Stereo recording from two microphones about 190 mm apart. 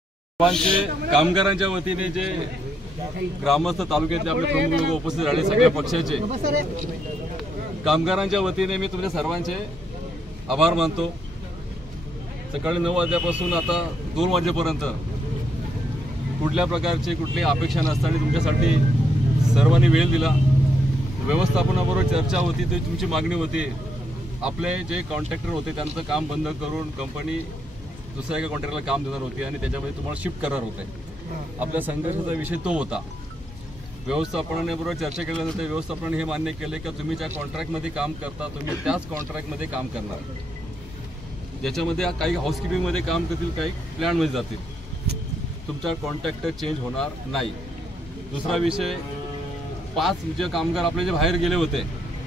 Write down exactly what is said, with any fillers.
कामगारांच्या वतीने जे ग्रामस्थ तालुक्यातले आपले प्रमुख लोक उपस्थित राहिले सगळ्या पक्षाचे कामगारांच्या वतीने मी तुमच्या सर्वांचे आभार मानतो। सकाळी नऊ वाजल्यापासून आता दोन वाजेपर्यंत कुठल्या प्रकारची कुठली अपेक्षा नसताना तुमच्यासाठी सर्वांनी वेळ दिला। व्यवस्थापनाबरोबर चर्चा होती, ती तुमची मागणी होती आपले जे कॉन्ट्रॅक्टर होते त्यांचं काम बंद करून कंपनी दुसऱ्या एका कॉन्ट्रॅक्टरला काम देणार होती आणि त्याच्यामध्ये तुम्हाला शिफ्ट करणार होते। आपल्या संघर्षाचा विषय तो होता। व्यवस्थापनाने बरोबर चर्चा केल्यानंतर व्यवस्थापनाने हे मान्य केले की तुम्ही ज्या कॉन्ट्रॅक्टमध्ये काम करता तुम्ही त्याच कॉन्ट्रॅक्टमध्ये काम करणार, ज्याच्यामध्ये काही हाऊसकीपिंगमध्ये काम करतील, काही प्लॅनमध्ये जातील, तुमचा कॉन्ट्रॅक्टर चेंज होणार नाही। दुसरा विषय, पाच जे कामगार आपले जे बाहेर गेले होते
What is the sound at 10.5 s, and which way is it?
A man's voice, centre (ahead or behind).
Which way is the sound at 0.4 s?
5° left (ahead or behind).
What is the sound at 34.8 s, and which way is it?
A man's voice, 5° right (ahead or behind).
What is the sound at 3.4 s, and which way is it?
A man's voice, centre (ahead or behind).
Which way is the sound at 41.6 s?
5° left (ahead or behind).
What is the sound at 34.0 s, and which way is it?
Speech, 5° right (ahead or behind).